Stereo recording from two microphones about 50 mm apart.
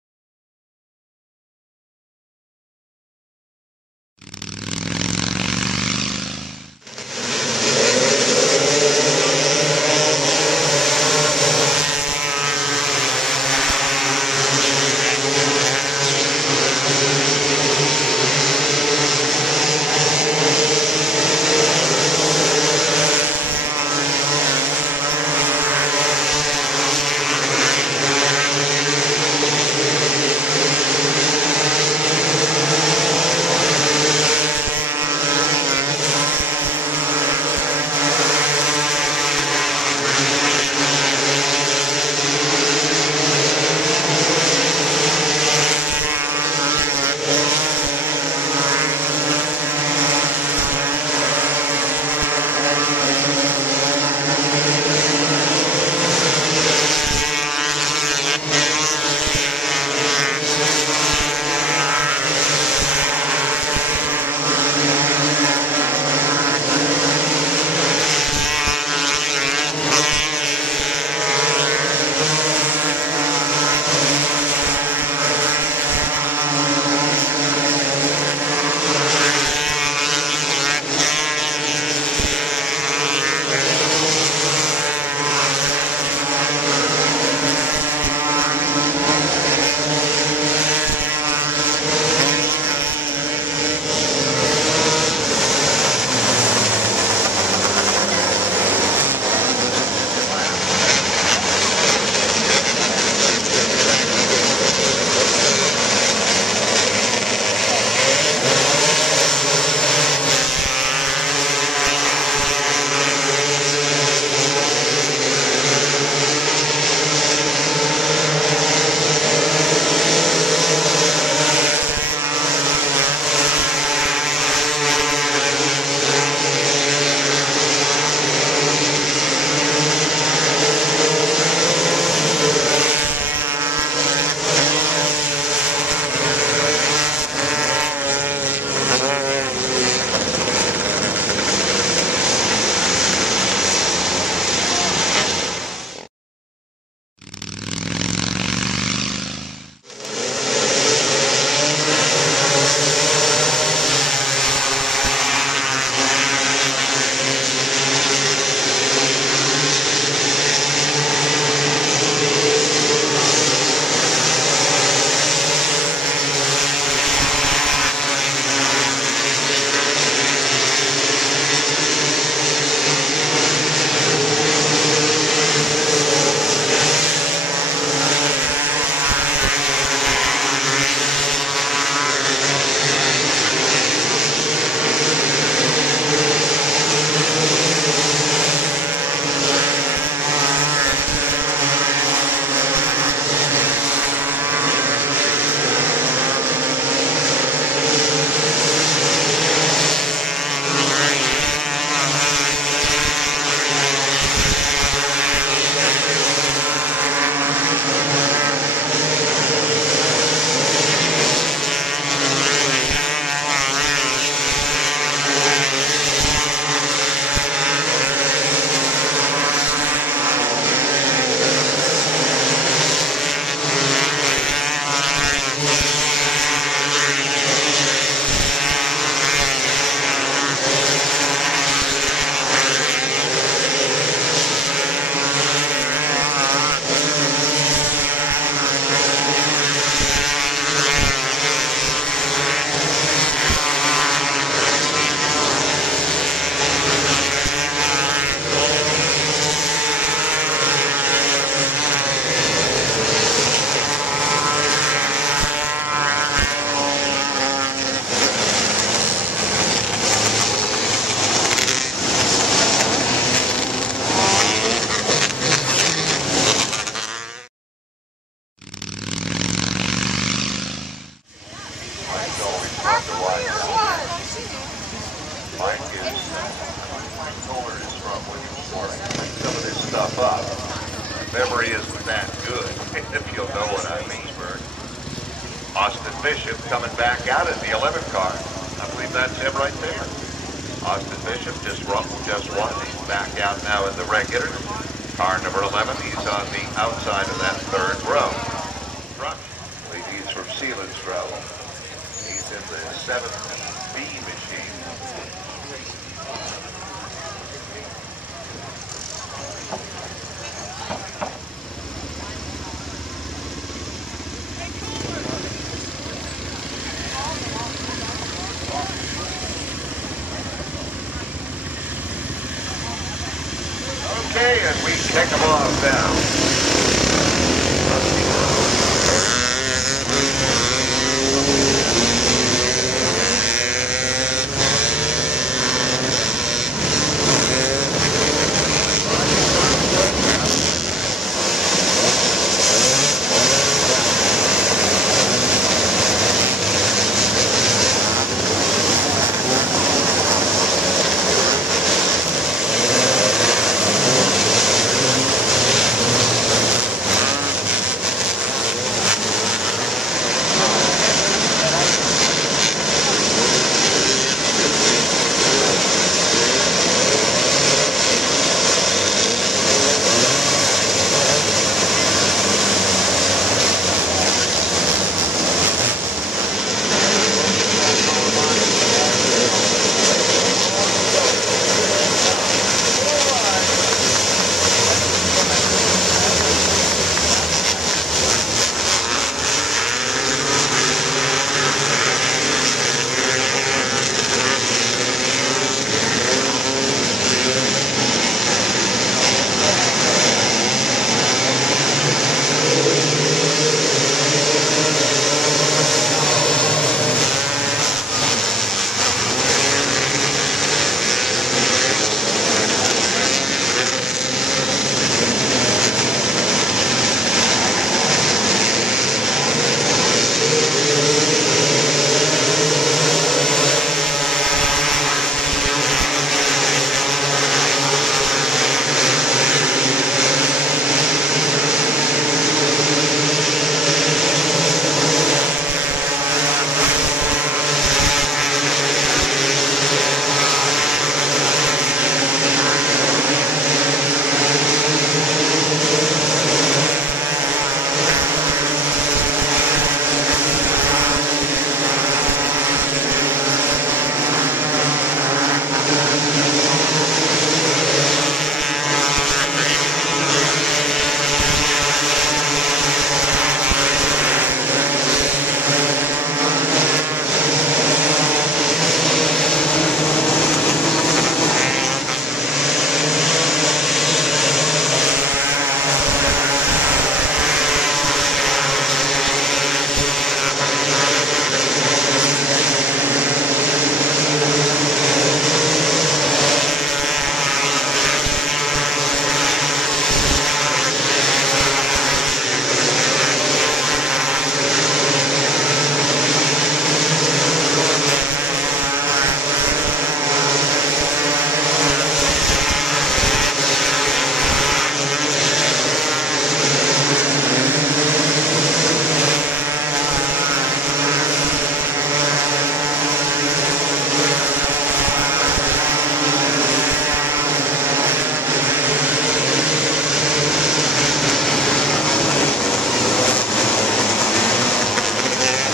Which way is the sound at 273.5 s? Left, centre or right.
Right.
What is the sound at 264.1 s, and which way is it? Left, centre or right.
Vehicle, centre.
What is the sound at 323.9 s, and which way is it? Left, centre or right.
Vehicle, centre.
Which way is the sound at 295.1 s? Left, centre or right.
Centre.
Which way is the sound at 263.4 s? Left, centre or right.
Centre.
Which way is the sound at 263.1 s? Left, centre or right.
Left.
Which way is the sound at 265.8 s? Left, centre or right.
Centre.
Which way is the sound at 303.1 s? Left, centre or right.
Right.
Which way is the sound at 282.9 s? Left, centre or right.
Right.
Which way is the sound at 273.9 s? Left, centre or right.
Centre.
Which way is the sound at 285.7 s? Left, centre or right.
Right.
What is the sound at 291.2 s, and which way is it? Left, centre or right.
Speech, right.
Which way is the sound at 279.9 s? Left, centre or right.
Centre.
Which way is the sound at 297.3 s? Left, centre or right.
Centre.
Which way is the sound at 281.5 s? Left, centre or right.
Right.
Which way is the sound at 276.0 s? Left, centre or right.
Right.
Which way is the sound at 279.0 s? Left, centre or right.
Centre.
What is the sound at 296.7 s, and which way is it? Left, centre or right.
Speech, right.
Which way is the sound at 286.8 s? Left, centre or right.
Right.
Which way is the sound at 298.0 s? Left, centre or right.
Right.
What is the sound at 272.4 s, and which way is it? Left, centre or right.
Vehicle, centre.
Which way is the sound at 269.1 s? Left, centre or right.
Centre.